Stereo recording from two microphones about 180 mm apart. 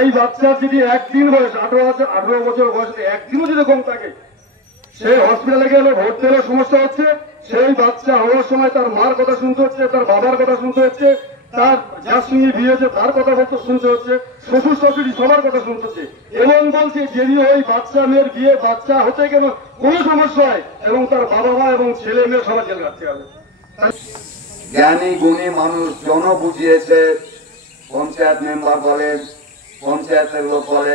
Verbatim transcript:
এই বাচ্চার যদি একদিন বয়স আঠারো বছর আঠারো বছর বয়স একদিনও যদি কম থাকে, সে হসপিটালে গেলে ভর্তি হলে সমস্যা হচ্ছে, সেই বাচ্চা হওয়ার সময় তার মার কথা শুনতে হচ্ছে, তার বাবার কথা শুনতে হচ্ছে, তার যার সঙ্গে বিয়ে হচ্ছে তার কথা বলতে শুনতে হচ্ছে, শ্বশুর শাশুড়ি সবার কথা শুনতে হচ্ছে। এবং বলছে যদি ওই বাচ্চা মেয়ের বিয়ে বাচ্চা হতে গেল কোন সমস্যা হয় এবং তার বাবা মা এবং ছেলে মেয়ে সবার জেল কাটতে হবে। জ্ঞানী গুণী মানুষ জন বুঝিয়েছে, পঞ্চায়েত মেম্বার বলেন, পঞ্চায়েতের লোক বলেন,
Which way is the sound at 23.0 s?
70° right (ahead or behind).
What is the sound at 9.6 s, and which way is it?
A man's voice, 80° right.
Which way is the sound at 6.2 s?
70° right (ahead or behind).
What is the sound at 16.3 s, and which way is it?
A man's voice, 70° right (ahead or behind).